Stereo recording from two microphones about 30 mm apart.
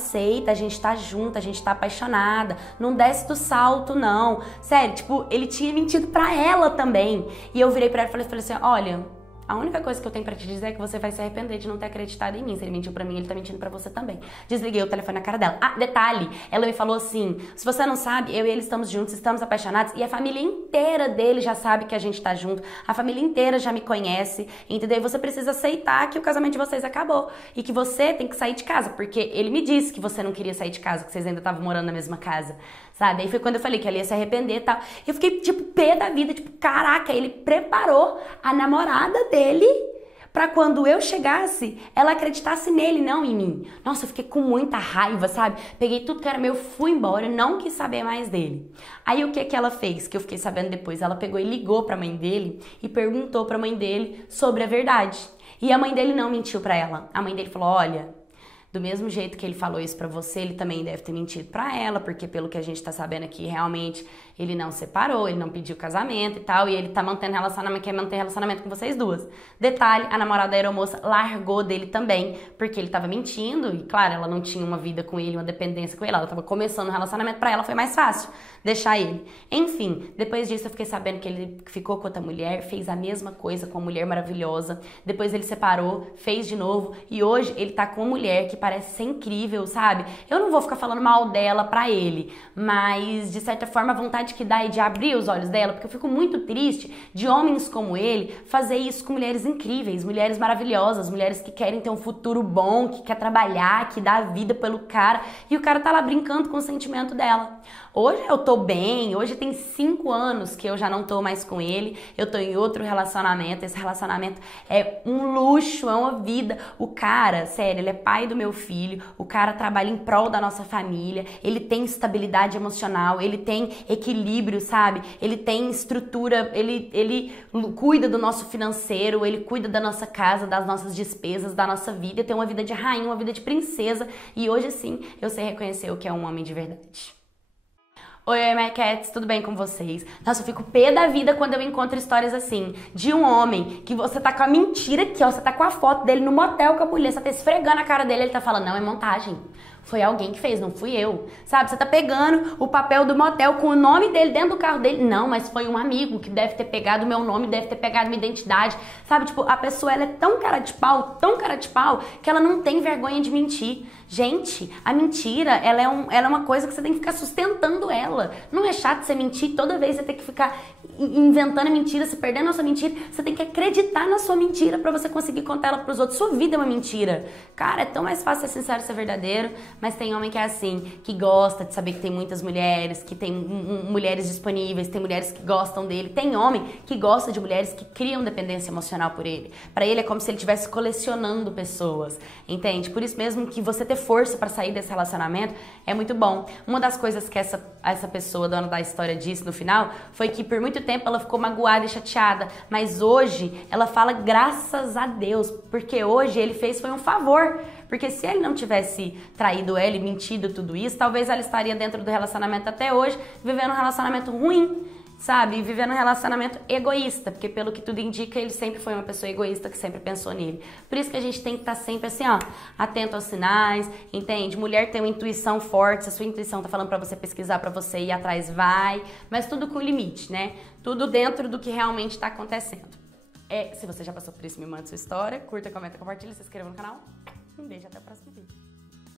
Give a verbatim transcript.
aceita, a gente tá junto, a gente tá apaixonada, não desce do salto não. Sério, tipo, ele tinha mentido pra ela também. E eu virei pra ela e falei, falei assim, olha, a única coisa que eu tenho pra te dizer é que você vai se arrepender de não ter acreditado em mim. Se ele mentiu pra mim, ele tá mentindo pra você também. Desliguei o telefone na cara dela. Ah, detalhe, ela me falou assim, se você não sabe, eu e ele estamos juntos, estamos apaixonados, e a família inteira dele já sabe que a gente tá junto, a família inteira já me conhece, entendeu? E você precisa aceitar que o casamento de vocês acabou, e que você tem que sair de casa, porque ele me disse que você não queria sair de casa, que vocês ainda estavam morando na mesma casa, sabe? Aí foi quando eu falei que ela ia se arrepender e tal. E eu fiquei, tipo, pé da vida, tipo, caraca, ele preparou a namorada dele pra quando eu chegasse, ela acreditasse nele, não em mim. Nossa, eu fiquei com muita raiva, sabe? Peguei tudo que era meu, fui embora, não quis saber mais dele. Aí o que que ela fez, que eu fiquei sabendo depois? Ela pegou e ligou pra mãe dele e perguntou pra mãe dele sobre a verdade. E a mãe dele não mentiu pra ela. A mãe dele falou, olha, do mesmo jeito que ele falou isso pra você, ele também deve ter mentido pra ela, porque pelo que a gente tá sabendo aqui, realmente ele não separou, ele não pediu casamento e tal, e ele tá mantendo relacionamento, quer manter relacionamento com vocês duas. Detalhe, a namorada da aeromoça largou dele também, porque ele tava mentindo, e claro, ela não tinha uma vida com ele, uma dependência com ele, ela tava começando um relacionamento, pra ela foi mais fácil deixar ele. Enfim, depois disso eu fiquei sabendo que ele ficou com outra mulher, fez a mesma coisa com uma mulher maravilhosa, depois ele separou, fez de novo, e hoje ele tá com uma mulher que parece ser incrível, sabe? Eu não vou ficar falando mal dela pra ele, mas de certa forma a vontade que dá é de abrir os olhos dela, porque eu fico muito triste de homens como ele fazer isso com mulheres incríveis, mulheres maravilhosas, mulheres que querem ter um futuro bom, que quer trabalhar, que dá a vida pelo cara, e o cara tá lá brincando com o sentimento dela. Hoje eu tô bem, hoje tem cinco anos que eu já não tô mais com ele, eu tô em outro relacionamento, esse relacionamento é um luxo, é uma vida. O cara, sério, ele é pai do meu filho, o cara trabalha em prol da nossa família, ele tem estabilidade emocional, ele tem equilíbrio, sabe? Ele tem estrutura, ele, ele cuida do nosso financeiro, ele cuida da nossa casa, das nossas despesas, da nossa vida, tem uma vida de rainha, uma vida de princesa, e hoje sim eu sei reconhecer o que é um homem de verdade. Oi, oi, my cats, tudo bem com vocês? Nossa, eu fico pé da vida quando eu encontro histórias assim, de um homem que você tá com a mentira aqui, ó, você tá com a foto dele no motel com a mulher, você tá esfregando a cara dele, ele tá falando, não, é montagem. Foi alguém que fez, não fui eu. Sabe, você tá pegando o papel do motel com o nome dele dentro do carro dele. Não, mas foi um amigo que deve ter pegado o meu nome, deve ter pegado minha identidade. Sabe, tipo, a pessoa, ela é tão cara de pau, tão cara de pau, que ela não tem vergonha de mentir. Gente, a mentira, ela é, um, ela é uma coisa que você tem que ficar sustentando ela. Não é chato você mentir, toda vez você tem que ficar inventando mentira, se perdendo a sua mentira. Você tem que acreditar na sua mentira pra você conseguir contar ela pros outros. Sua vida é uma mentira. Cara, é tão mais fácil ser sincero, ser verdadeiro. Mas tem homem que é assim, que gosta de saber que tem muitas mulheres, que tem mulheres disponíveis, tem mulheres que gostam dele. Tem homem que gosta de mulheres que criam dependência emocional por ele. Pra ele é como se ele estivesse colecionando pessoas, entende? Por isso mesmo que você ter força pra sair desse relacionamento é muito bom. Uma das coisas que essa, essa pessoa, dona da história, disse no final, foi que por muito tempo ela ficou magoada e chateada, mas hoje ela fala graças a Deus, porque hoje ele fez foi um favor. Porque se ele não tivesse traído ela e mentido tudo isso, talvez ela estaria dentro do relacionamento até hoje, vivendo um relacionamento ruim, sabe? Vivendo um relacionamento egoísta, porque pelo que tudo indica, ele sempre foi uma pessoa egoísta que sempre pensou nele. Por isso que a gente tem que estar sempre assim, ó, atento aos sinais, entende? Mulher tem uma intuição forte, se a sua intuição tá falando pra você pesquisar, pra você ir atrás, vai, mas tudo com limite, né? Tudo dentro do que realmente tá acontecendo. É, se você já passou por isso, me manda sua história, curta, comenta, compartilha, se inscreva no canal. Um beijo, até o próximo vídeo.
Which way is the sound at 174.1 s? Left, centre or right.
Centre.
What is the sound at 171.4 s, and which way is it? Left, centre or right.
A woman's voice, centre.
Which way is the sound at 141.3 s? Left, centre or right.
Left.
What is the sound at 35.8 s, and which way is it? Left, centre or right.
A woman's voice, centre.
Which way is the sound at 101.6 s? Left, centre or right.
Centre.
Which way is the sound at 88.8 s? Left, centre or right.
Left.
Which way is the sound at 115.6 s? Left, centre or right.
Centre.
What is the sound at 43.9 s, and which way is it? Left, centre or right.
A woman's voice, centre.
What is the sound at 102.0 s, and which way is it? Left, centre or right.
A woman's voice, left.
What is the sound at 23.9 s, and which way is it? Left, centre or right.
A woman's voice, centre.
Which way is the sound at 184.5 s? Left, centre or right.
Left.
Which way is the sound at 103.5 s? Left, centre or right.
Left.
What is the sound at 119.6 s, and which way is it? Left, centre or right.
A woman's voice, left.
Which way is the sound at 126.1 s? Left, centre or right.
Left.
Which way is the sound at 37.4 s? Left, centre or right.
Centre.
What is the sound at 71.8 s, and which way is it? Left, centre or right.
A woman's voice, left.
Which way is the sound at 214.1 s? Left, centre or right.
Centre.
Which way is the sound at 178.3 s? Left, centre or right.
Left.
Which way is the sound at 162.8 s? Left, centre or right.
Left.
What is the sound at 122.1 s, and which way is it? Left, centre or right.
Speech, left.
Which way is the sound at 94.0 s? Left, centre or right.
Left.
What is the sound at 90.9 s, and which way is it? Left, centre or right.
A woman's voice, left.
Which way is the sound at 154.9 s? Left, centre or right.
Centre.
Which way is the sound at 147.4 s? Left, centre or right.
Centre.